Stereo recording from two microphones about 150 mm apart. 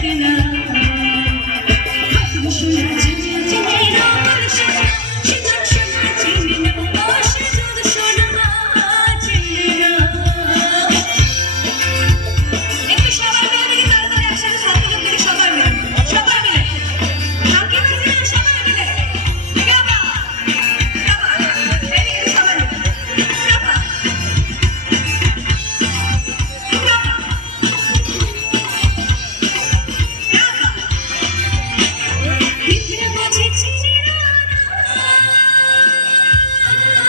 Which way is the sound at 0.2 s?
55° right (ahead or behind).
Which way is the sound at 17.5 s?
55° right (ahead or behind).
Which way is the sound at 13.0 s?
55° right (ahead or behind).